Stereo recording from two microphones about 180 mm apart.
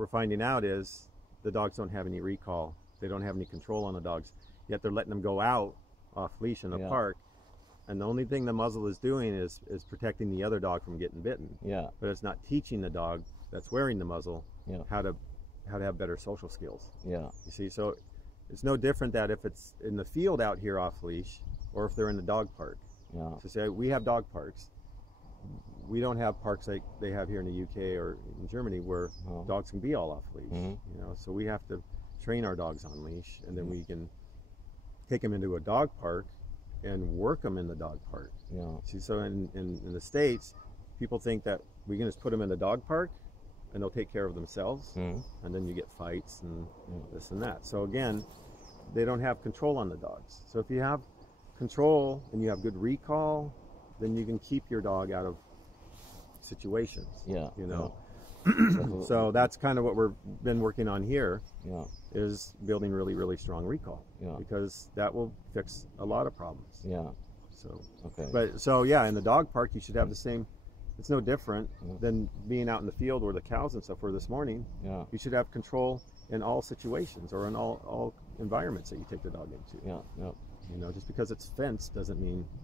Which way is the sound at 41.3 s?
15° right (ahead or behind).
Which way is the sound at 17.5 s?
15° right (ahead or behind).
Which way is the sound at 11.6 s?
5° left (ahead or behind).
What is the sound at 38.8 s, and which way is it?
Speech, 15° right (ahead or behind).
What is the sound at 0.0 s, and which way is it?
Speech, 15° right (ahead or behind).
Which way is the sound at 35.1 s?
15° right (ahead or behind).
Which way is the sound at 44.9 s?
5° left (ahead or behind).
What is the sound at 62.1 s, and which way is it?
Speech, 15° right (ahead or behind).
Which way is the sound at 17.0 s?
5° left (ahead or behind).